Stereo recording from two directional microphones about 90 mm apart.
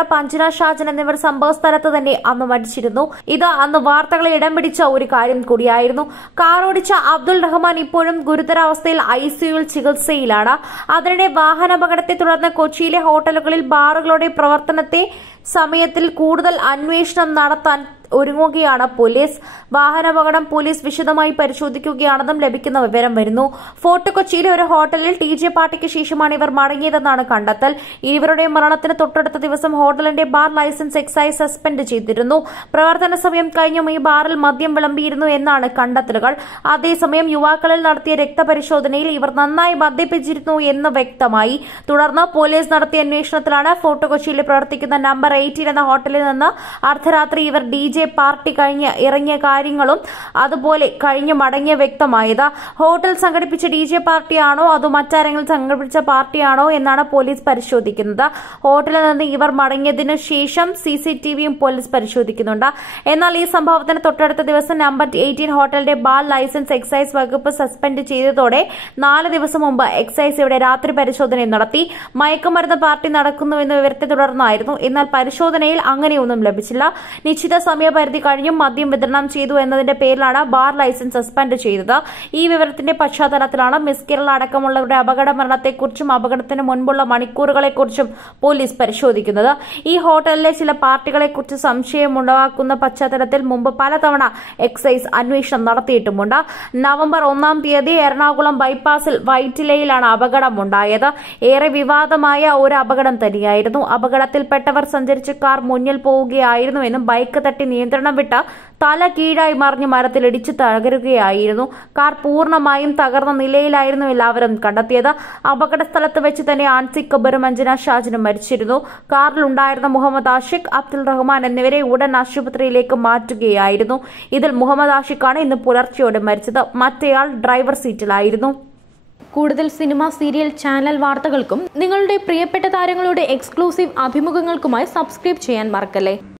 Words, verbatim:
പഞ്ചന ഷാജൻ എന്നിവർ സംഭവസ്ഥലത്ത് തന്നെ അന്ന് മരിച്ചിരുന്നു. ഇത് അന്ന് വാർത്തകളെ ഇടം പിടിച്ച ഒരു കാര്യം കൂടിയായിരുന്നു. കാർ ഓടിച്ച അബ്ദുൾ റഹ്മാൻ ഇപ്പോഴും ഗുരുതരാവസ്ഥയിൽ ഐസിയുവിൽ ചികിത്സയിലാണ്. അതിനിടെ വാഹനാപകടത്തെ തുടർന്ന് കൊച്ചിയിലെ ഹോട്ടലുകളിൽ ബാറുകളുടെ പ്രവർത്തനത്തെ സമയത്തിൽ കൂടുതൽ അന്വേഷണം നടത്താൻ ഒരുങ്ങുകയാണ് പോലീസ്. വാഹനാപകടം പോലീസ് വിശദമായി പരിശോധിക്കുകയാണെന്നും ലഭിക്കുന്ന വിവരം വരുന്നു. ഫോർട്ട് കൊച്ചിയിലെ ഒരു ഹോട്ടലിൽ ടി ജെ പാർട്ടിക്ക് ശേഷമാണ് ഇവർ മടങ്ങിയതെന്നാണ് കണ്ടെത്തൽ. ഇവരുടെ മരണത്തിന് തൊട്ടടുത്ത ദിവസം ഹോട്ടലിന്റെ ബാർ ലൈസൻസ് എക്സൈസ് സസ്പെൻഡ് ചെയ്തിരുന്നു. പ്രവർത്തന സമയം കഴിഞ്ഞും ഈ ബാറിൽ മദ്യം വിളമ്പിയിരുന്നു എന്നാണ് കണ്ടെത്തലുകൾ. അതേസമയം യുവാക്കളിൽ നടത്തിയ രക്തപരിശോധനയിൽ ഇവർ നന്നായി മദ്യപിച്ചിരുന്നു എന്ന് വ്യക്തമായി. തുടർന്ന് പോലീസ് നടത്തിയ അന്വേഷണത്തിലാണ് ഫോർട്ട് കൊച്ചിയിൽ പ്രവർത്തിക്കുന്ന നമ്പർ എയ്റ്റീൻ എന്ന ഹോട്ടലിൽ നിന്ന് അർദ്ധരാത്രി ഇവർ ഡി ജെ പാർട്ടി കഴിഞ്ഞ് ഇറങ്ങിയ കാര്യങ്ങളും അതുപോലെ കഴിഞ്ഞു മടങ്ങിയ വ്യക്തമായത്. ഹോട്ടൽ സംഘടിപ്പിച്ച ഡി ജെ പാർട്ടിയാണോ അതോ മറ്റാരെങ്കിലും സംഘടിപ്പിച്ച പാർട്ടിയാണോ എന്നാണ് പോലീസ് പരിശോധിക്കുന്നത്. ഹോട്ടലിൽ നിന്ന് ഇവർ മടങ്ങിയതിനു ശേഷം സി സി ടി വിയും പോലീസ് പരിശോധിക്കുന്നുണ്ട്. എന്നാൽ ഈ സംഭവത്തിന് തൊട്ടടുത്ത ദിവസം നമ്പർ എയ്റ്റീൻ ഹോട്ടലിന്റെ ബാർ ലൈസൻസ് എക്സൈസ് വകുപ്പ് സസ്പെൻഡ് ചെയ്തതോടെ നാല് ദിവസം മുമ്പ് എക്സൈസ് ഇവിടെ രാത്രി പരിശോധന നടത്തി. മയക്കുമരുന്ന് പാർട്ടി നടക്കുന്നുവെന്ന വിവരത്തെ തുടർന്നായിരുന്നു. എന്നാൽ പരിശോധനയിൽ അങ്ങനെയൊന്നും ലഭിച്ചില്ല. നിശ്ചിത സമയപരിധി കഴിഞ്ഞും മദ്യം വിതരണം ചെയ്തു എന്നതിന്റെ പേരിലാണ് ബാർ ലൈസൻസ് സസ്പെൻഡ് ചെയ്തത്. ഈ വിവരത്തിന്റെ പശ്ചാത്തലത്തിലാണ് മിസ് കേരള അടക്കമുള്ളവരുടെ അപകട മരണത്തെക്കുറിച്ചും അപകടത്തിന് മുൻപുള്ള മണിക്കൂറുകളെക്കുറിച്ചും പോലീസ് പരിശോധിക്കുന്നത്. ഈ ഹോട്ടലിലെ ചില പാർട്ടികളെക്കുറിച്ച് സംശയമുണ്ടാക്കുന്ന പശ്ചാത്തലത്തിൽ മുമ്പ് പലതവണ എക്സൈസ് അന്വേഷണം നടത്തിയിട്ടുമുണ്ട്. നവംബർ ഒന്നാം തീയതി എറണാകുളം ബൈപ്പാസിൽ വൈറ്റിലയിലാണ് അപകടമുണ്ടായത്. ഏറെ വിവാദമായ ഒരു അപകടം തന്നെയായിരുന്നു. അപകടത്തിൽപ്പെട്ടവർ സഞ്ചരിച്ച കാർ മുന്നിൽ പോവുകയായിരുന്നുവെന്നും ബൈക്ക് തട്ടി നിയന്ത്രണം വിട്ട തല കീഴായി മറിഞ്ഞ് മരത്തിലിടിച്ച് തകരുകയായിരുന്നു. കാർ പൂർണ്ണമായും തകർന്ന നിലയിലായിരുന്നു എല്ലാവരും കണ്ടെത്തിയത്. അപകട സ്ഥലത്ത് വെച്ച് തന്നെ ആൻസിക് കബറും അഞ്ജന ഷാജനും മരിച്ചിരുന്നു. കാറിലുണ്ടായിരുന്ന മുഹമ്മദ് ആഷിഖ്, അബ്ദുൾ റഹ്മാൻ എന്നിവരെ ഉടൻ ആശുപത്രിയിലേക്ക് മാറ്റുകയായിരുന്നു. ഇതിൽ മുഹമ്മദ് ആഷിഖാണ് ഇന്ന് പുലർച്ചെയോടെ മരിച്ചത്. മറ്റേയാൾ ഡ്രൈവർ സീറ്റിലായിരുന്നു. കൂടുതൽ സിനിമ, സീരിയൽ, ചാനൽ വാർത്തകൾക്കും നിങ്ങളുടെ പ്രിയപ്പെട്ട താരങ്ങളുടെ എക്സ്ക്ലൂസീവ് അഭിമുഖങ്ങൾക്കുമായി സബ്സ്ക്രൈബ് ചെയ്യാൻ മറക്കല്ലേ.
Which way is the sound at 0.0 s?
30° right (ahead or behind).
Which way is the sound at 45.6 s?
25° right (ahead or behind).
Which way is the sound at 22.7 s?
35° right (ahead or behind).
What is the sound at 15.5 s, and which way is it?
A woman's voice, 40° right (ahead or behind).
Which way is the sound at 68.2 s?
25° right (ahead or behind).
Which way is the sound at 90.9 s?
25° right (ahead or behind).